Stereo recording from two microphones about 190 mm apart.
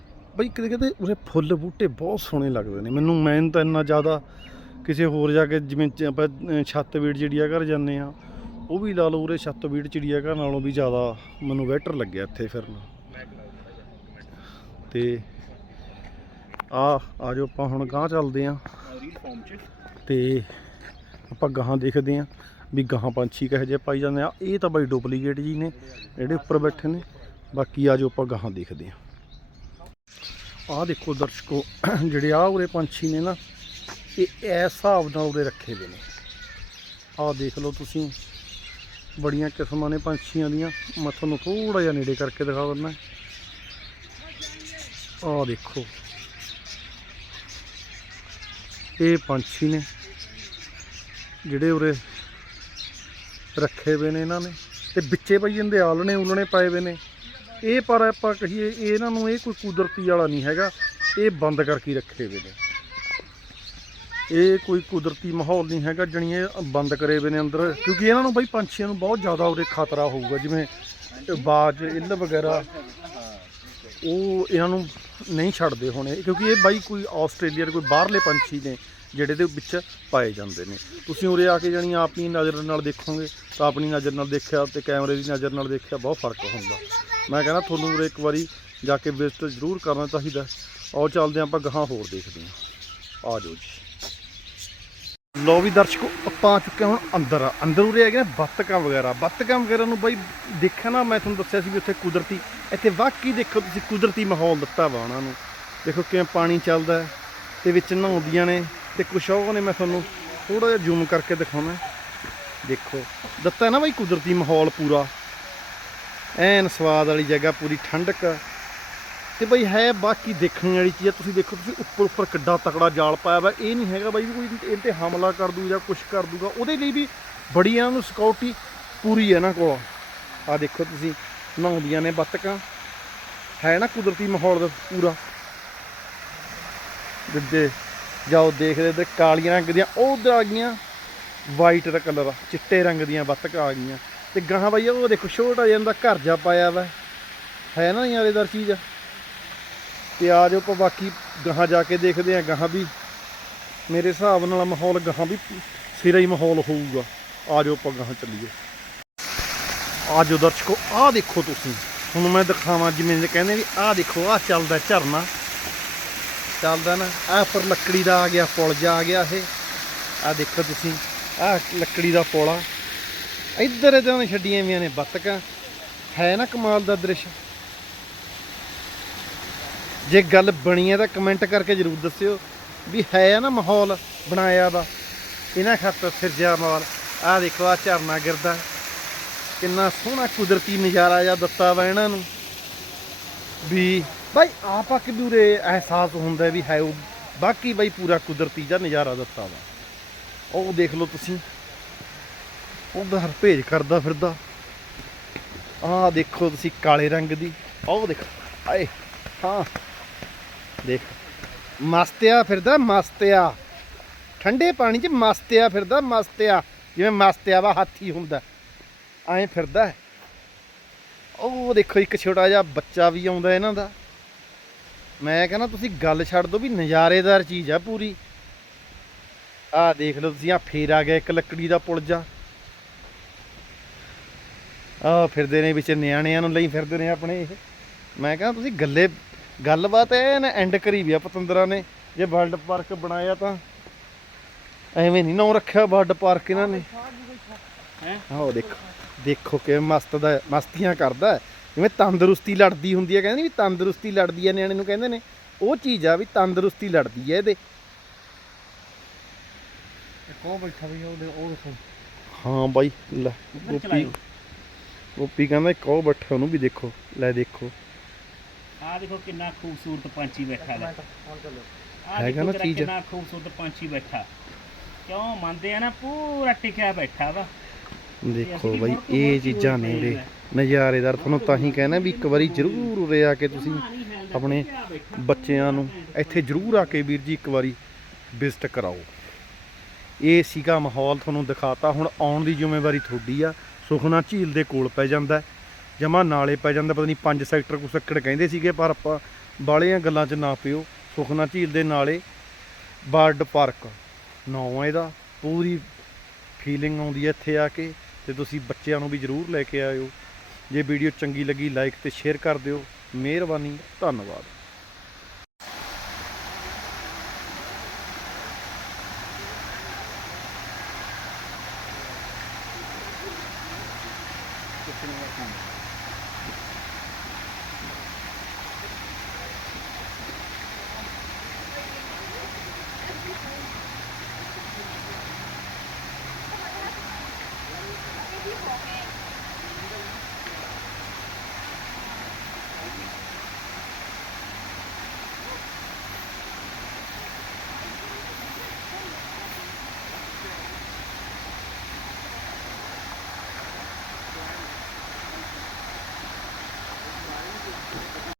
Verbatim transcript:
ਬਈ ਕਿਤੇ ਕਿਤੇ ਉਰੇ ਫੁੱਲ ਬੂਟੇ ਬਹੁਤ ਸੋਹਣੇ ਲੱਗਦੇ ਨੇ ਮੈਨੂੰ। ਮੈਨੂੰ ਤਾਂ ਇੰਨਾ ਜ਼ਿਆਦਾ ਕਿਸੇ ਹੋਰ ਜਾ ਕੇ ਜਿਵੇਂ ਆਪਾਂ ਛੱਤਬੀੜ ਚਿੜੀਆ ਘਰ ਜਾਂਦੇ ਹਾਂ ਉਹ ਵੀ ਲਾ ਲਓ, ਉਰੇ ਛੱਤਬੀੜ ਚਿੜੀਆ ਘਰ ਨਾਲੋਂ ਵੀ ਜ਼ਿਆਦਾ ਮੈਨੂੰ ਬੈਟਰ ਲੱਗਿਆ ਇੱਥੇ ਫਿਰਨਾ। ਤੇ ਆ ਆ ਜਾਓ ਆਪਾਂ ਹੁਣ ਗਾਂਹ ਚੱਲਦੇ ਹਾਂ ਤੇ ਆਪਾਂ ਗਾਹਾਂ ਦੇਖਦੇ ਹਾਂ ਵੀ ਗਾਹਾਂ ਪੰਛੀ ਕਿਹੋ ਜਿਹੇ ਪਾਈ ਜਾਂਦੇ ਆ। ਇਹ ਤਾਂ ਬਾਈ ਡੁਪਲੀਕੇਟ ਜੀ ਨੇ ਜਿਹੜੇ ਉੱਪਰ ਬੈਠੇ ਨੇ, ਬਾਕੀ ਆ ਜਾਓ ਆਪਾਂ ਗਾਹਾਂ ਦੇਖਦੇ ਹਾਂ। ਆਹ ਦੇਖੋ ਦਰਸ਼ਕੋ, ਜਿਹੜੇ ਆਹ ਉਰੇ ਪੰਛੀ ਨੇ ਨਾ ਇਹ ਇਸ ਹਿਸਾਬ ਨਾਲ ਉਰੇ ਰੱਖੇ ਵੇ ਨੇ। ਆਹ ਦੇਖ ਲਓ ਤੁਸੀਂ, ਬੜੀਆਂ ਕਿਸਮਾਂ ਨੇ ਪੰਛੀਆਂ ਦੀਆਂ। ਮੈਂ ਤੁਹਾਨੂੰ ਥੋੜ੍ਹਾ ਜਿਹਾ ਨੇੜੇ ਕਰਕੇ ਦਿਖਾ ਦਿੰਦਾ। ਆਹ ਦੇਖੋ ਇਹ ਪੰਛੀ ਨੇ ਜਿਹੜੇ ਉਰੇ ਰੱਖੇ ਵੇ ਨੇ ਇਹਨਾਂ ਨੇ, ਤੇ ਵਿੱਚੇ ਪਈ ਜਾਂਦੇ ਆਲਣੇ ਉਲਣੇ ਪਾਏ ਵੇ ਨੇ ਇਹ। ਪਰ ਆਪਾਂ ਕਹੀਏ ਇਹਨਾਂ ਨੂੰ ਇਹ ਕੋਈ ਕੁਦਰਤੀ ਵਾਲਾ ਨਹੀਂ ਹੈਗਾ, ਇਹ ਬੰਦ ਕਰਕੇ ਰੱਖੇ ਵੇ ਨੇ। ਇਹ ਕੋਈ ਕੁਦਰਤੀ ਮਾਹੌਲ ਨਹੀਂ ਹੈਗਾ, ਜਣੀ ਇਹ ਬੰਦ ਕਰੇ ਵੇ ਨੇ ਅੰਦਰ, ਕਿਉਂਕਿ ਇਹਨਾਂ ਨੂੰ ਬਈ ਪੰਛੀਆਂ ਨੂੰ ਬਹੁਤ ਜ਼ਿਆਦਾ ਉਰੇ ਖਤਰਾ ਹੋਊਗਾ। ਜਿਵੇਂ ਬਾਜ ਇੱਲ ਵਗੈਰਾ ਉਹ ਇਹਨਾਂ ਨੂੰ ਨਹੀਂ ਛੱਡਦੇ ਹੋਣੇ, ਕਿਉਂਕਿ ਇਹ ਬਾਈ ਕੋਈ ਆਸਟ੍ਰੇਲੀਆ ਦੇ ਕੋਈ ਬਾਹਰਲੇ ਪੰਛੀ ਨੇ ਜਿਹੜੇ ਦੇ ਵਿੱਚ ਪਾਏ ਜਾਂਦੇ ਨੇ। ਤੁਸੀਂ ਉਰੇ ਆ ਕੇ ਜਾਣੀ ਆਪਣੀ ਨਜ਼ਰ ਨਾਲ ਦੇਖੋਗੇ ਤਾਂ ਆਪਣੀ ਨਜ਼ਰ ਨਾਲ ਦੇਖਿਆ ਅਤੇ ਕੈਮਰੇ ਦੀ ਨਜ਼ਰ ਨਾਲ ਦੇਖਿਆ ਬਹੁਤ ਫਰਕ ਹੁੰਦਾ। ਮੈਂ ਕਹਿੰਦਾ ਤੁਹਾਨੂੰ ਉਰੇ ਇੱਕ ਵਾਰੀ ਜਾ ਕੇ ਵਿਜ਼ਿਟ ਜ਼ਰੂਰ ਕਰਨਾ ਚਾਹੀਦਾ। ਆਓ ਚੱਲਦੇ ਹਾਂ ਆਪਾਂ ਗਾਹਾਂ ਹੋਰ ਦੇਖਦੇ ਹਾਂ। ਆ ਜਾਓ ਜੀ। ਲਓ ਵੀ ਦਰਸ਼ਕੋ, ਆਪਾਂ ਆ ਚੁੱਕੇ ਹੁਣ ਅੰਦਰ। ਅੰਦਰ ਉਰੇ ਹੈਗੇ ਨੇ ਬੱਤਕਾਂ ਵਗੈਰਾ। ਬੱਤਕਾਂ ਵਗੈਰਾ ਨੂੰ ਬਾਈ ਦੇਖਿਆ ਨਾ, ਮੈਂ ਤੁਹਾਨੂੰ ਦੱਸਿਆ ਸੀ ਵੀ ਉੱਥੇ ਕੁਦਰਤੀ, ਇੱਥੇ ਵਾਕਈ ਦੇਖੋ ਤੁਸੀਂ ਕੁਦਰਤੀ ਮਾਹੌਲ ਦਿੱਤਾ ਵਾ ਉਹਨਾਂ ਨੂੰ। ਦੇਖੋ ਕਿਵੇਂ ਪਾਣੀ ਚੱਲਦਾ ਅਤੇ ਵਿੱਚ ਨਹਾਉਂਦੀਆਂ ਨੇ, ਅਤੇ ਕੁਛ ਉਹ ਨੇ ਮੈਂ ਤੁਹਾਨੂੰ ਥੋੜ੍ਹਾ ਜਿਹਾ ਜ਼ੂਮ ਕਰਕੇ ਦਿਖਾਉਣਾ। ਦੇਖੋ ਦਿੱਤਾ ਨਾ ਬਾਈ ਕੁਦਰਤੀ ਮਾਹੌਲ ਪੂਰਾ ਐਨ ਸਵਾਦ ਵਾਲੀ ਜਗ੍ਹਾ, ਪੂਰੀ ਠੰਡਕ। ਅਤੇ ਬਈ ਹੈ ਬਾਕੀ ਦੇਖਣ ਵਾਲੀ ਚੀਜ਼। ਤੁਸੀਂ ਦੇਖੋ ਤੁਸੀਂ ਉੱਪਰ ਉੱਪਰ ਕਿੱਡਾ ਤਕੜਾ ਜਾਲ ਪਾਇਆ ਵਾ। ਇਹ ਨਹੀਂ ਹੈਗਾ ਬਾਈ ਵੀ ਕੋਈ ਇਹ 'ਤੇ ਹਮਲਾ ਕਰ ਦੂ ਜਾਂ ਕੁਛ ਕਰ ਦੂਗਾ, ਉਹਦੇ ਲਈ ਵੀ ਬੜੀ ਇਹਨਾਂ ਨੂੰ ਸਿਕਿਉਰਟੀ ਪੂਰੀ ਹੈ ਇਹਨਾਂ ਕੋਲ। ਆਹ ਦੇਖੋ ਤੁਸੀਂ ਨਹਾਉਂਦੀਆਂ ਨੇ ਬੱਤਕਾਂ, ਹੈ ਨਾ ਕੁਦਰਤੀ ਮਾਹੌਲ ਦਾ ਪੂਰਾ। ਜਿੱਦੇ ਜਾਓ ਦੇਖਦੇ ਇੱਧਰ ਕਾਲੀਆਂ ਰੰਗ ਦੀਆਂ, ਉਹ ਉੱਧਰ ਆ ਗਈਆਂ ਵਾਈਟ ਦਾ ਕਲਰ, ਚਿੱਟੇ ਰੰਗ ਦੀਆਂ ਬੱਤਕਾਂ ਆ ਗਈਆਂ। ਅਤੇ ਗਾਹਾਂ ਬਾਈ ਉਹ ਦੇਖੋ ਛੋਟਾ ਜਿਹਾ ਦਾ ਘਰ ਜਾ ਪਾਇਆ ਵਾ, ਹੈ ਨਾ ਯਾਰੇਦਾਰ ਚੀਜ਼। ਅਤੇ ਆ ਜਾਓ ਆਪਾਂ ਬਾਕੀ ਗਾਹਾਂ ਜਾ ਕੇ ਦੇਖਦੇ ਹਾਂ। ਗਾਹਾਂ ਵੀ ਮੇਰੇ ਹਿਸਾਬ ਨਾਲ ਮਾਹੌਲ ਗਾਹਾਂ ਵੀ ਸਿਰਾ ਹੀ ਮਾਹੌਲ ਹੋਊਗਾ। ਆ ਜਾਓ ਆਪਾਂ ਗਾਹਾਂ ਚੱਲੀਏ। ਆ ਜਾਓ ਦਰਸ਼ਕੋ, ਆਹ ਦੇਖੋ ਤੁਸੀਂ, ਹੁਣ ਮੈਂ ਦਿਖਾਵਾਂ ਜਿਵੇਂ ਕਹਿੰਦੇ ਵੀ ਆਹ ਦੇਖੋ ਆਹ ਚੱਲਦਾ ਝਰਨਾ ਚੱਲਦਾ ਨਾ, ਆਹ ਉੱਪਰ ਲੱਕੜੀ ਦਾ ਆ ਗਿਆ ਪੁਲ ਜਾ ਆ ਗਿਆ। ਇਹ ਆਹ ਦੇਖੋ ਤੁਸੀਂ ਆਹ ਲੱਕੜੀ ਦਾ ਪੁਲ ਆ, ਇੱਧਰ ਇੱਦਾਂ ਨੇ ਛੱਡੀਆਂ ਵੀਆਂ ਨੇ ਬੱਤਕਾਂ, ਹੈ ਨਾ ਕਮਾਲ ਦਾ ਦ੍ਰਿਸ਼। ਜੇ ਗੱਲ ਬਣੀ ਹੈ ਤਾਂ ਕਮੈਂਟ ਕਰਕੇ ਜ਼ਰੂਰ ਦੱਸਿਓ ਵੀ ਹੈ ਨਾ ਮਾਹੌਲ ਬਣਾਇਆ ਵਾ ਇਹਨਾਂ ਖਾਤਰ ਸਿਰਜਿਆ ਮਾਹੌਲ। ਆਹ ਦੇਖੋ ਆਹ ਝਰਨਾ ਗਿਰਦਾ, ਕਿੰਨਾ ਸੋਹਣਾ ਕੁਦਰਤੀ ਨਜ਼ਾਰਾ ਜਿਹਾ ਦਿੱਤਾ ਵਾ ਇਹਨਾਂ ਨੂੰ। ਵੀ ਬਾਈ ਆਪ ਆ ਕਿ ਉਰੇ ਅਹਿਸਾਸ ਹੁੰਦਾ ਵੀ ਹੈ ਉਹ ਬਾਕੀ ਬਾਈ ਪੂਰਾ ਕੁਦਰਤੀ ਜਿਹਾ ਨਜ਼ਾਰਾ ਦਿੱਤਾ ਵਾ। ਉਹ ਦੇਖ ਲਓ ਤੁਸੀਂ ਉਧਰ ਭੇਜ ਕਰਦਾ ਫਿਰਦਾ, ਆਹ ਦੇਖੋ ਤੁਸੀਂ ਕਾਲੇ ਰੰਗ ਦੀ, ਉਹ ਦੇਖੋ ਆਏ ਹਾਂ ਦੇਖ ਮਸਤਿਆ ਫਿਰਦਾ, ਮਸਤਿਆ ਠੰਡੇ ਪਾਣੀ 'ਚ ਮਸਤਿਆ ਫਿਰਦਾ, ਮਸਤਿਆ ਜਿਵੇਂ ਮਸਤਿਆ ਵਾ ਹਾਥੀ ਹੁੰਦਾ ਐਂ ਫਿਰਦਾ। ਉਹ ਦੇਖੋ ਇੱਕ ਛੋਟਾ ਜਿਹਾ ਬੱਚਾ ਵੀ ਆਉਂਦਾ ਇਹਨਾਂ ਦਾ। ਮੈਂ ਕਹਿੰਦਾ ਤੁਸੀਂ ਗੱਲ ਛੱਡ ਦਿਓ ਵੀ ਨਜ਼ਾਰੇਦਾਰ ਚੀਜ਼ ਆ ਪੂਰੀ। ਆਹ ਦੇਖ ਲਓ ਤੁਸੀਂ, ਆ ਫੇਰ ਆ ਗਿਆ ਇੱਕ ਲੱਕੜੀ ਦਾ ਪੁਲ ਜਾ, ਆਹ ਫਿਰਦੇ ਨੇ ਵਿੱਚ ਨਿਆਣਿਆਂ ਨੂੰ ਲਈ ਫਿਰਦੇ ਨੇ ਆਪਣੇ ਇਹ। ਮੈਂ ਕਹਿੰਦਾ ਤੁਸੀਂ ਗੱਲੇ ਗੱਲਬਾਤ ਐ ਨਾ ਐਂਡ ਕਰੀ ਵੀ ਆ ਪਤੰਦਰਾਂ ਨੇ। ਜੇ ਵਰਲਡ ਪਾਰਕ ਬਣਾਇਆ ਤਾਂ ਐਵੇਂ ਨਹੀਂ ਨਾਂ ਰੱਖਿਆ ਵਰਲਡ ਪਾਰਕ ਇਹਨਾਂ ਨੇ। ਆਹ ਦੇਖੋ ਦੇਖੋ ਕਿ ਮਸਤ ਦਾ ਮਸਤੀਆਂ ਕਰਦਾ, ਜਿਵੇਂ ਤੰਦਰੁਸਤੀ ਲੜਦੀ ਹੁੰਦੀ ਹੈ। ਕਹਿੰਦੇ ਵੀ ਤੰਦਰੁਸਤੀ ਲੜਦੀ ਹੈ ਨਿਆਣੇ ਨੂੰ, ਕਹਿੰਦੇ ਨੇ ਉਹ ਚੀਜ਼ ਆ ਵੀ ਤੰਦਰੁਸਤੀ ਲੜਦੀ ਹੈ ਇਹਦੇ। ਹਾਂ ਬਾਈ ਲੈ ਗੋਪੀ ਗੋਪੀ ਕਹਿੰਦਾ ਇੱਕ ਉਹ ਬੈਠਾ ਉਹਨੂੰ ਵੀ ਦੇਖੋ। ਲੈ ਦੇਖੋ ਆਹ ਦੇਖੋ ਕਿੰਨਾ ਖੂਬਸੂਰਤ ਪੰਛੀ ਬੈਠਾ ਹੈਗਾ ਨਾ ਚੀਜ਼, ਕਿੰਨਾ ਖੂਬਸੂਰਤ ਪੰਛੀ ਬੈਠਾ। ਕਿਉਂ ਮੰਨਦੇ ਆ ਨਾ, ਪੂਰਾ ਟਿਕਿਆ ਬੈਠਾ ਵਾ। ਦੇਖੋ ਬਾਈ ਇਹ ਚੀਜ਼ਾਂ ਨੇ ਉਰੇ ਨਜ਼ਾਰੇਦਾਰ। ਤੁਹਾਨੂੰ ਤਾਂ ਹੀ ਕਹਿਣਾ ਵੀ ਇੱਕ ਵਾਰੀ ਜ਼ਰੂਰ ਉਰੇ ਆ ਕੇ ਤੁਸੀਂ ਆਪਣੇ ਬੱਚਿਆਂ ਨੂੰ ਇੱਥੇ ਜ਼ਰੂਰ ਆ ਕੇ ਵੀਰ ਜੀ ਇੱਕ ਵਾਰੀ ਵਿਜ਼ਿਟ ਕਰਾਓ। ਇਹ ਸੀਗਾ ਮਾਹੌਲ ਤੁਹਾਨੂੰ ਦਿਖਾਤਾ। ਹੁਣ ਆਉਣ ਦੀ ਜ਼ਿੰਮੇਵਾਰੀ ਤੁਹਾਡੀ ਆ। ਸੁਖਨਾ ਝੀਲ ਦੇ ਕੋਲ ਪੈ ਜਾਂਦਾ, ਜਮਾ ਨਾਲੇ ਪੈ ਜਾਂਦਾ, ਪਤਾ ਨਹੀਂ ਪੰਜ ਸੈਕਟਰ ਕੁ ਸੱਕੜ ਕਹਿੰਦੇ ਸੀਗੇ, ਪਰ ਆਪਾਂ ਬਾਹਲੀਆਂ ਗੱਲਾਂ 'ਚ ਨਾ ਪਿਓ। ਸੁਖਨਾ ਝੀਲ ਦੇ ਨਾਲੇ ਬਰਡ ਪਾਰਕ ਨਾਂ ਆ ਇਹਦਾ। ਪੂਰੀ ਫੀਲਿੰਗ ਆਉਂਦੀ ਹੈ ਇੱਥੇ ਆ ਕੇ, ਅਤੇ ਤੁਸੀਂ ਬੱਚਿਆਂ ਨੂੰ ਵੀ ਜ਼ਰੂਰ ਲੈ ਕੇ ਆਇਓ। ਜੇ ਵੀਡੀਓ ਚੰਗੀ ਲੱਗੀ ਲਾਈਕ ਅਤੇ ਸ਼ੇਅਰ ਕਰ ਦਿਓ। ਮਿਹਰਬਾਨੀ, ਧੰਨਵਾਦ।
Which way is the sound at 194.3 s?
15° left (ahead or behind).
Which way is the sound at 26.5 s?
Centre (ahead or behind).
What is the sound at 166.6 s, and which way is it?
Speech, centre (ahead or behind).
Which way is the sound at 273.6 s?
40° left (ahead or behind).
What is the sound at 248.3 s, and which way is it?
Speech, 5° right (ahead or behind).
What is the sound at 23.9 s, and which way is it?
Speech, 10° left (ahead or behind).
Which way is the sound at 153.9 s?
5° left (ahead or behind).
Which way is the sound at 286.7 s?
5° left (ahead or behind).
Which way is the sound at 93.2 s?
Centre (ahead or behind).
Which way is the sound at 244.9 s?
5° right (ahead or behind).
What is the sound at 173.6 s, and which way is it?
Speech, centre (ahead or behind).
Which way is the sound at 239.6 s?
Centre (ahead or behind).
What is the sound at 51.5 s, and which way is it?
Speech, 5° right (ahead or behind).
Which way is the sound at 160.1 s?
Centre (ahead or behind).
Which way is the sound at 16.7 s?
5° left (ahead or behind).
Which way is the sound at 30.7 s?
Centre (ahead or behind).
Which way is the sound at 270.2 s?
45° left (ahead or behind).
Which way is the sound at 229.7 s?
5° right (ahead or behind).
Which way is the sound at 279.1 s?
Centre (ahead or behind).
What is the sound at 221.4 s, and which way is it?
Speech, centre (ahead or behind).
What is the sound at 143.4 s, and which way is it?
Speech, 5° left (ahead or behind).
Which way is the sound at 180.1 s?
Centre (ahead or behind).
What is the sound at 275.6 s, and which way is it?
Speech, 45° left (ahead or behind).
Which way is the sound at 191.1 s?
5° right (ahead or behind).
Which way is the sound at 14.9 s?
5° right (ahead or behind).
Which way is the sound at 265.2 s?
5° left (ahead or behind).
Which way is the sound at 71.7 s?
5° right (ahead or behind).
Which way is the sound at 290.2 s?
Centre (ahead or behind).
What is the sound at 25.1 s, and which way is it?
Speech, 15° left (ahead or behind).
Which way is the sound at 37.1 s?
5° left (ahead or behind).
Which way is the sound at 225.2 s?
5° left (ahead or behind).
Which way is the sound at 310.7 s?
Centre (ahead or behind).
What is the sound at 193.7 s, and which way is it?
Speech, centre (ahead or behind).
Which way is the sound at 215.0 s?
Centre (ahead or behind).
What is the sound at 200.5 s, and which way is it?
Speech, 5° left (ahead or behind).